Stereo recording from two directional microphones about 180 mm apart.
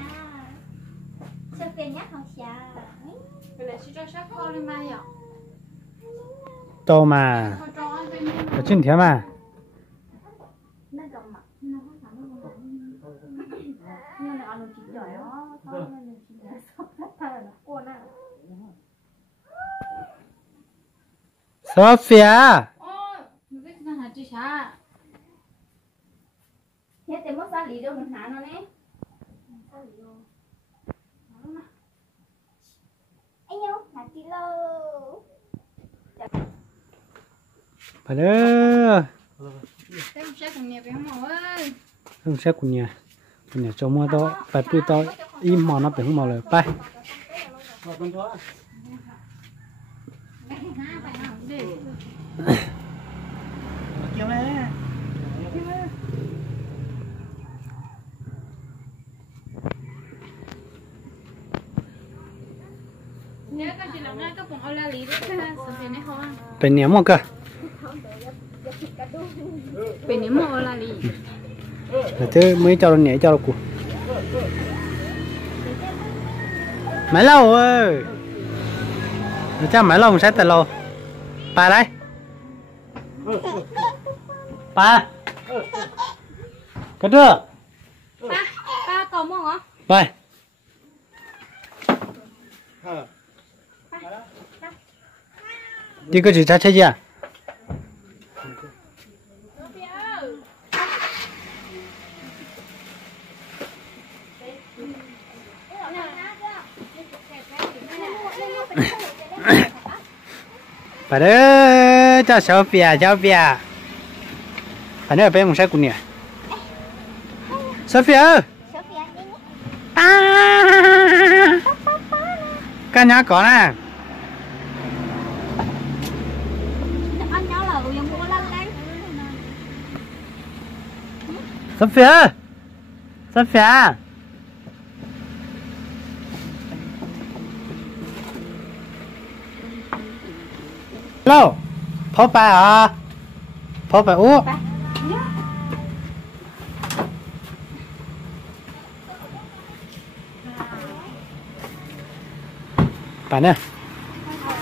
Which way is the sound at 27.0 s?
Centre (ahead or behind).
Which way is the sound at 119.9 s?
Centre (ahead or behind).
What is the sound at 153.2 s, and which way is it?
Speech, centre (ahead or behind).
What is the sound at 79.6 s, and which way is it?
Speech, 5° right (ahead or behind).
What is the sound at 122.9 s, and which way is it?
Speech, centre (ahead or behind).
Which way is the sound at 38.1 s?
15° right (ahead or behind).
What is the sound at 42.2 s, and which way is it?
Speech, 15° right (ahead or behind).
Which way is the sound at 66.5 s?
5° right (ahead or behind).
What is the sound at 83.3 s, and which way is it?
Speech, 35° right (ahead or behind).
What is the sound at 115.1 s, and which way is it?
Speech, centre (ahead or behind).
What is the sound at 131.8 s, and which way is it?
Speech, 5° right (ahead or behind).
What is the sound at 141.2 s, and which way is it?
Speech, 5° left (ahead or behind).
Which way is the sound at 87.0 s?
30° right (ahead or behind).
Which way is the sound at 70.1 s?
Centre (ahead or behind).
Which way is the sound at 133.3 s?
10° right (ahead or behind).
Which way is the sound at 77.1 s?
5° right (ahead or behind).